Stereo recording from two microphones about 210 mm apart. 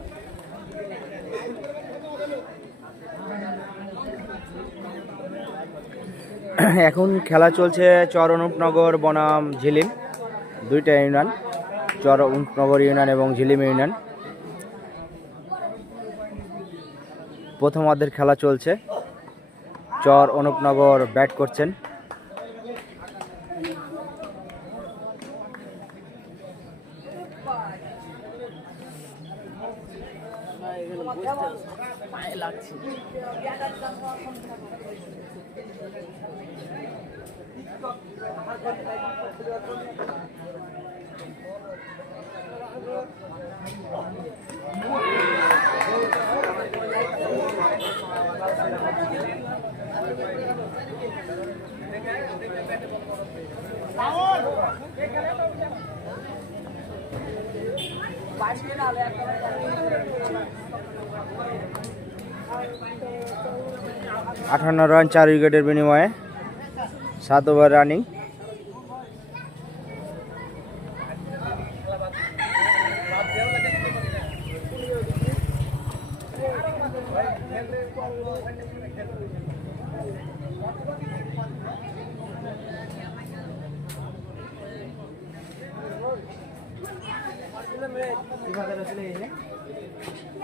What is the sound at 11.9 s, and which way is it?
Speech, 10° left (ahead or behind).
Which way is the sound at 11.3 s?
50° right (ahead or behind).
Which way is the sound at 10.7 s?
10° left (ahead or behind).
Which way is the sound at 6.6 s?
10° left (ahead or behind).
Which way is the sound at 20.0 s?
10° left (ahead or behind).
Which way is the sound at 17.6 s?
5° left (ahead or behind).